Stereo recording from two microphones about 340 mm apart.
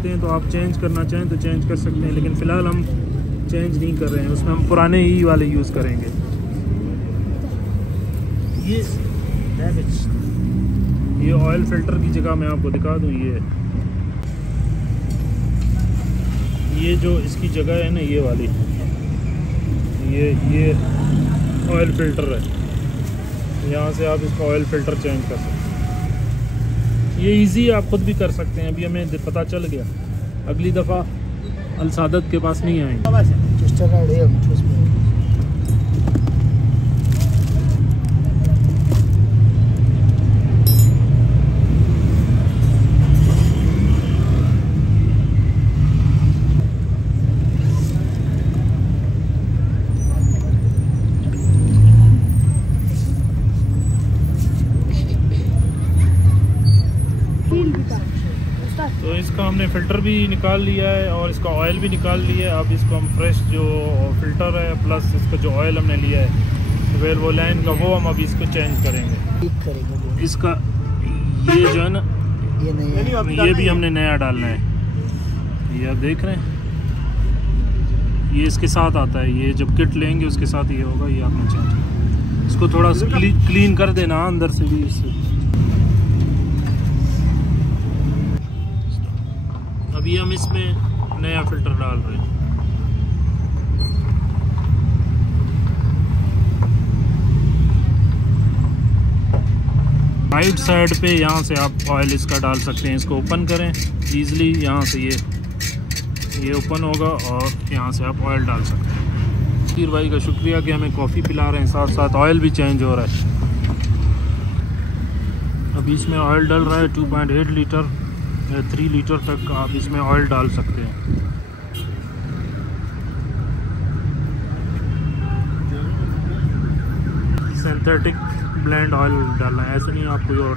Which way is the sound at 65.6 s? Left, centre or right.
Centre.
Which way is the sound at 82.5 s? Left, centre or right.
Centre.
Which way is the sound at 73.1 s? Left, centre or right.
Centre.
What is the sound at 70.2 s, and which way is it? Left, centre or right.
Speech, centre.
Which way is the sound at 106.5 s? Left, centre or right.
Centre.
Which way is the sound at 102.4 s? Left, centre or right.
Centre.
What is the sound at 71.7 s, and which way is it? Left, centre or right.
Speech, centre.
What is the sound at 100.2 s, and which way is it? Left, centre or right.
Speech, centre.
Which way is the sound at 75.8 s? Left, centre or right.
Centre.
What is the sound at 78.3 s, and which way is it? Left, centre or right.
Speech, centre.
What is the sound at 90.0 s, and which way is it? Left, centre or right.
Speech, centre.